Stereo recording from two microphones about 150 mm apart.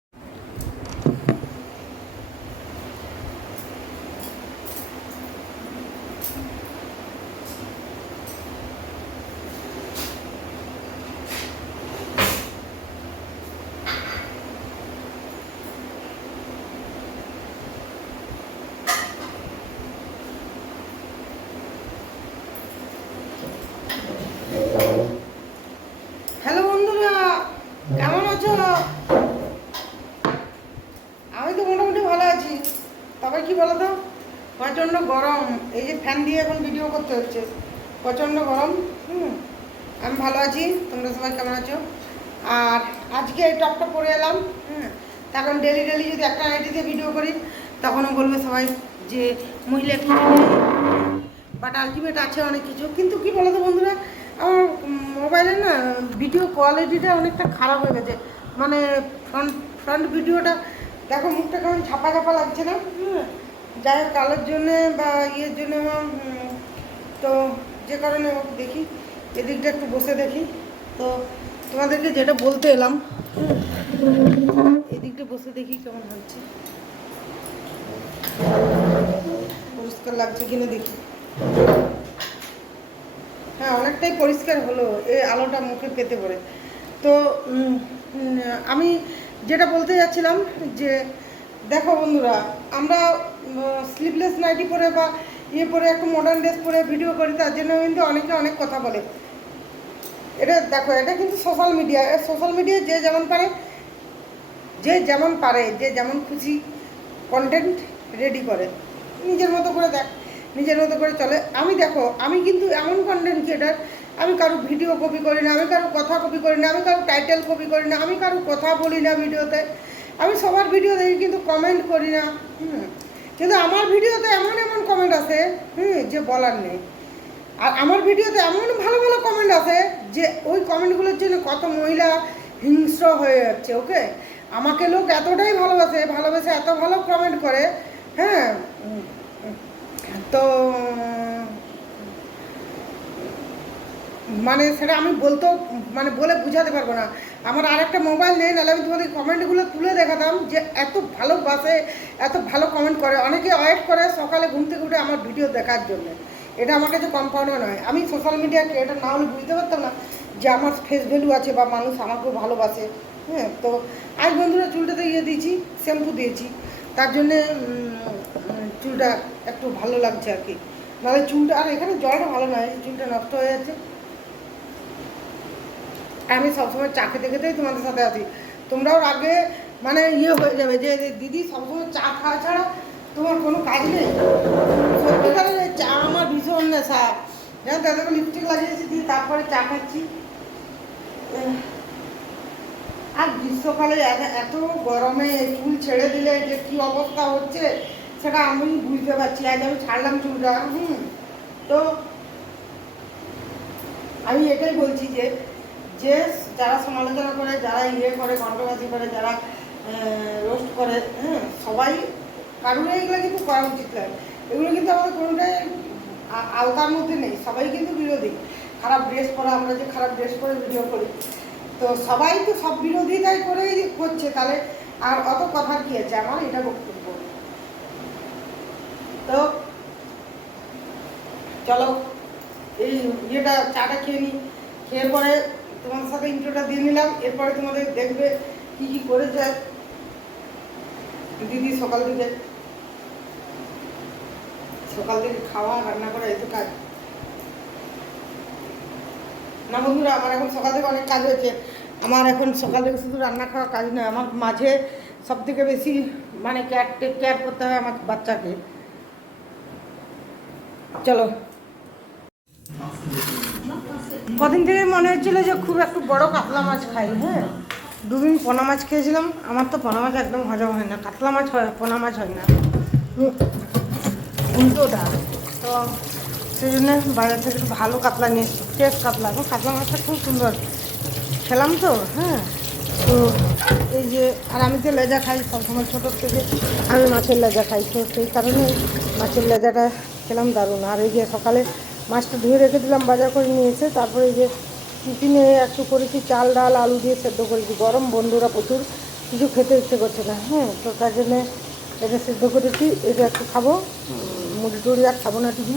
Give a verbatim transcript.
प्रचंड गरम ये फैन दिए এখন ভিডিও করতে হচ্ছে প্রচন্ড গরম হুম আমি ভালো আছি তোমরা সবাই কেমন আছো আর আজকে এই টপটা পরে এলাম হুম তখন ডেইলি ডেইলি যদি একটা নাইটিতে ভিডিও করি তখন বলবে সবাই যে মহিলা কি বাট আলটিমেট আছে অনেক কিছু কিন্তু কি বলতো বন্ধুরা আমার মোবাইলে না ভিডিও কোয়ালিটিটা অনেকটা খারাপ হয়ে গেছে মানে ফ্রন্ট ফ্রন্ট ভিডিওটা দেখো মুখটা কেমন ছাপা ছাপা লাগছে না হুম যাই হোক কালোর জন্যে বা ইয়ের জন্য তো যে কারণে দেখি এদিকটা একটু বসে দেখি তো তোমাদেরকে যেটা বলতে এলাম এদিকটা বসে দেখি কেমন হচ্ছে পরিষ্কার লাগছে কিনা দেখি হ্যাঁ অনেকটাই পরিষ্কার হলো এই আলোটা মুখে পেতে পড়ে তো আমি যেটা বলতে যাচ্ছিলাম যে দেখো বন্ধুরা আমরা স্লিভলেস নাইটি পরে বা ইয়ে পরে একটু মডার্ন ড্রেস পরে ভিডিও করি তার জন্য কিন্তু অনেকে অনেক কথা বলে এটা দেখো এটা কিন্তু সোশ্যাল মিডিয়া সোশ্যাল মিডিয়ায় যে যেমন পারে যে যেমন পারে যে যেমন খুশি কন্টেন্ট রেডি করে নিজের মতো করে দেখ নিজের মতো করে চলে আমি দেখো আমি কিন্তু এমন কন্টেন্ট ক্রিয়েটার আমি কারো ভিডিও কপি করি না আমি কারো কথা কপি করি না আমি কারো টাইটেল কপি করি না আমি কারো কথা বলি না ভিডিওতে আমি সবার ভিডিও দেখি কিন্তু কমেন্ট করি না হুম কিন্তু আমার ভিডিওতে এমন এমন কমেন্ট আছে হুম যে বলার নেই আর আমার ভিডিওতে এমন ভালো ভালো কমেন্ট আছে যে ওই কমেন্টগুলোর জন্য কত মহিলা হিংস্র হয়ে যাচ্ছে ওকে আমাকে লোক এতটাই ভালোবাসে ভালোবেসে এত ভালো কমেন্ট করে হ্যাঁ তো মানে সেটা আমি বলতেও মানে বলে বোঝাতে পারবো না আমার আরেকটা মোবাইল নেই নাহলে আমি তোমাদের কমেন্টগুলো তুলে দেখাতাম যে এত ভালোবাসে এত ভালো কমেন্ট করে অনেকে ওয়েট করে সকালে ঘুম থেকে উঠে আমার ভিডিও দেখার জন্য এটা আমার কাছে কনফার্মও নয় আমি সোশ্যাল মিডিয়া ক্রিয়েটার না হলে বুঝতে পারতাম না যে আমার ফেস ভ্যালু আছে বা মানুষ আমাকেও ভালোবাসে। হ্যাঁ, তো আজ বন্ধুরা চুলটাতে ইয়ে দিয়েছি, শ্যাম্পু দিয়েছি, তার জন্যে চুলটা একটু ভালো লাগছে আর কি। নাহলে চুলটা, আর এখানে জলটা ভালো নয়, চুলটা নষ্ট হয়ে যাচ্ছে। আমি সবসময় চা খেতে খেতেই তোমাদের সাথে আছি, তোমরাও আগে মানে ইয়ে হয়ে যাবে যে দিদি সবসময় চা খাওয়া ছাড়া তোমার কোনো কাজ নেই। সত্যিকারের চা আমার ভীষণ নেশা, যেমন তাদেরকে লিপস্টিক লাগিয়েছি দিয়ে তারপরে চা খাচ্ছি। আর গ্রীষ্মকালে এত গরমে চুল ছেড়ে দিলে যে কী অবস্থা হচ্ছে সেটা আমি বুঝতে পারছি। আজ আমি ছাড়লাম চুলটা। হুম, তো আমি এটাই বলছি যে যে যারা সমালোচনা করে, যারা ইয়ে করে, কন্ট্রোভার্সি করে, যারা রোস্ট করে, হ্যাঁ, সবাই কারণে এগুলো কিন্তু করা উচিত নয়। এগুলো কিন্তু আমাদের কোনোটাই আওতার মধ্যে নেই, সবাই কিন্তু বিরোধী। খারাপ ড্রেস পরা, আমরা যে খারাপ ড্রেস পরে ভিডিও করি, তো সবাই তো সব বিরোধিতাই করেই করছে, তাহলে আর অত কথার কী আছে? আমার এটা বক্তব্য। তো চলো এই ইয়েটা চাটা খেয়ে নিই, খেয়ে পরে তোমাদের সাথে ইন্ট্রোটা দিয়ে নিলাম। এরপরে তোমাদের দেখবে কী কী করেছে দিদি সকাল থেকে। সকাল থেকে খাওয়া, রান্না করা, এই তো কাজ না বন্ধুরা। আমার এখন সকাল থেকে অনেক কাজ হয়েছে। আমার এখন সকাল থেকে শুধু রান্না খাওয়া কাজ নয়, আমার মাঝে সব থেকে বেশি মানে কেয়ার টেক কেয়ার করতে হয় আমার বাচ্চাকে। চলো, কদিন থেকে মনে হচ্ছিলো যে খুব একটু বড় কাতলা মাছ খাই। হ্যাঁ, দুদিন পোনা মাছ খেয়েছিলাম, আমার তো পোনা মাছ একদম হজম হয় না, কাতলা মাছ হয়, পোনা মাছ হয় না, উল্টোটা। তো সেই জন্য বাজার থেকে একটু ভালো কাতলা নিয়ে এসেছি, ফ্রেশ কাতলা। এবং কাতলা মাছটা খুব সুন্দর খেলাম তো। হ্যাঁ, তো এই যে, আর আমি তো লেজা খাই সবসময়, ছোটোর থেকে আমি মাছের লেজা খাই, তো সেই কারণে মাছের লেজাটা খেলাম দারুণ। আর এই যে সকালে মাছটা ধুয়ে রেখে দিলাম, বাজার করে নিয়ে এসে তারপরে এই যে টিফিনে একটু করেছি চাল ডাল আলু দিয়ে সেদ্ধ করেছি। গরম বন্ধুরা প্রচুর, কিছু খেতে ইচ্ছে করছে না। হ্যাঁ, তো তার জন্যে এটা সেদ্ধ করেছি, এটা একটু খাবো, মুড়ি টুড়ি আর খাবো না টিফিন।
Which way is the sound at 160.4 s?
10° left (ahead or behind).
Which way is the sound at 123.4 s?
15° left (ahead or behind).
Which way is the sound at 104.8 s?
15° left (ahead or behind).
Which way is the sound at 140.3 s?
15° left (ahead or behind).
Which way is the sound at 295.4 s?
Centre (ahead or behind).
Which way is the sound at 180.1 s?
25° left (ahead or behind).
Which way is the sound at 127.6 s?
15° left (ahead or behind).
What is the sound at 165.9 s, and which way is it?
A woman's voice, 10° left (ahead or behind).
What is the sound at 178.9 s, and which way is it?
A woman's voice, 15° left (ahead or behind).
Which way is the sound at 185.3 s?
25° left (ahead or behind).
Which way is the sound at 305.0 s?
Centre (ahead or behind).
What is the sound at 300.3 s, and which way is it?
Speech, centre (ahead or behind).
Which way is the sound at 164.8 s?
10° left (ahead or behind).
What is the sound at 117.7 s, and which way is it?
A woman's voice, 15° left (ahead or behind).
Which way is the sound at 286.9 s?
Centre (ahead or behind).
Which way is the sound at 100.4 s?
10° left (ahead or behind).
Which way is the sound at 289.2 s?
Centre (ahead or behind).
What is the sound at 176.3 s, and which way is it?
A woman's voice, 10° left (ahead or behind).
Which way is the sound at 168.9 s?
15° left (ahead or behind).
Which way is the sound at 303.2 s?
Centre (ahead or behind).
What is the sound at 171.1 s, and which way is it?
A woman's voice, 15° left (ahead or behind).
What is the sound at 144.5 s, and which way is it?
A woman's voice, 15° left (ahead or behind).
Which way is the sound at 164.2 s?
15° left (ahead or behind).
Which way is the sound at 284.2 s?
Centre (ahead or behind).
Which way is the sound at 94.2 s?
15° left (ahead or behind).